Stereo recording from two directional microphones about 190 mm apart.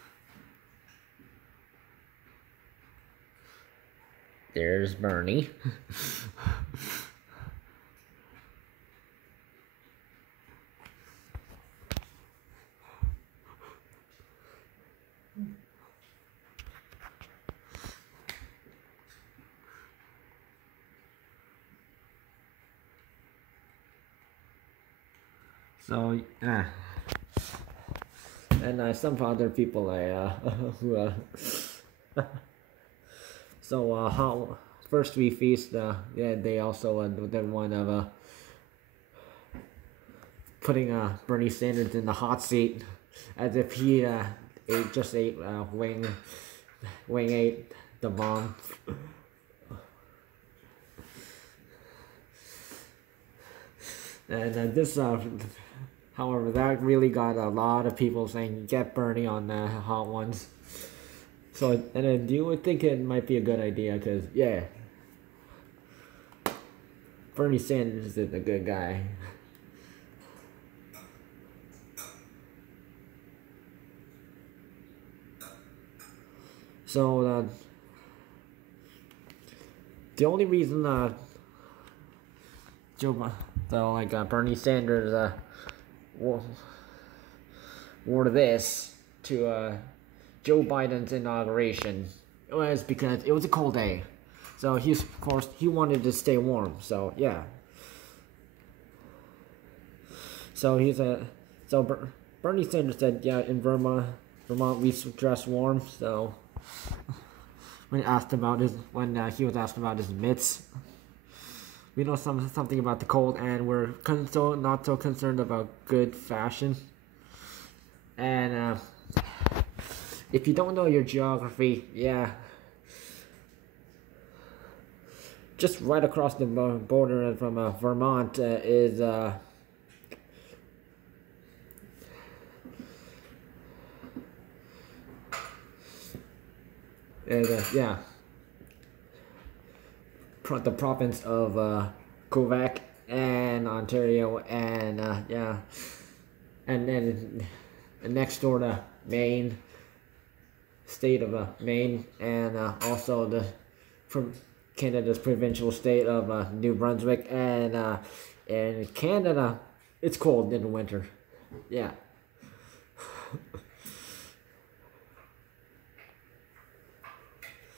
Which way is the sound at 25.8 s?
5° left (ahead or behind).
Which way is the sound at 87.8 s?
Centre (ahead or behind).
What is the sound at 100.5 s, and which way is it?
Speech, 10° right (ahead or behind).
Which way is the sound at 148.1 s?
20° right (ahead or behind).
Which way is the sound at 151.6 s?
20° right (ahead or behind).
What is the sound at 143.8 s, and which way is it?
Speech, 25° right (ahead or behind).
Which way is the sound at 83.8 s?
25° right (ahead or behind).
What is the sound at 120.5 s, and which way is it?
Speech, 10° right (ahead or behind).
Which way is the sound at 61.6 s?
25° right (ahead or behind).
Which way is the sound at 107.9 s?
20° right (ahead or behind).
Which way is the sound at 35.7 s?
20° right (ahead or behind).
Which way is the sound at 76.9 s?
10° right (ahead or behind).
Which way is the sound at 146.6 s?
25° right (ahead or behind).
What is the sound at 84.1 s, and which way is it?
Speech, 5° right (ahead or behind).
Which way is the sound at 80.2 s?
20° right (ahead or behind).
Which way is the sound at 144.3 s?
10° right (ahead or behind).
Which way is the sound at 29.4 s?
25° right (ahead or behind).